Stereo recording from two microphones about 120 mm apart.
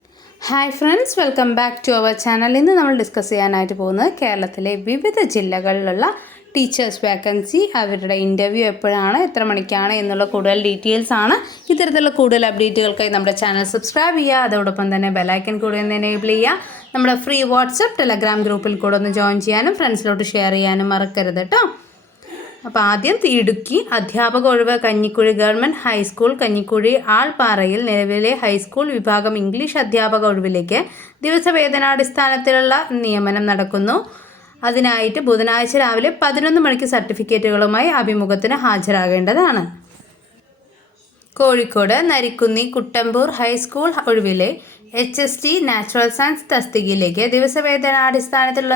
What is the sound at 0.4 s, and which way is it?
A woman's voice, 30° left (ahead or behind).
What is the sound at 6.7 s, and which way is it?
A woman's voice, 40° left (ahead or behind).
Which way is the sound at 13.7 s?
30° left (ahead or behind).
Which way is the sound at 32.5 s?
20° left (ahead or behind).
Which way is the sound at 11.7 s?
60° left (ahead or behind).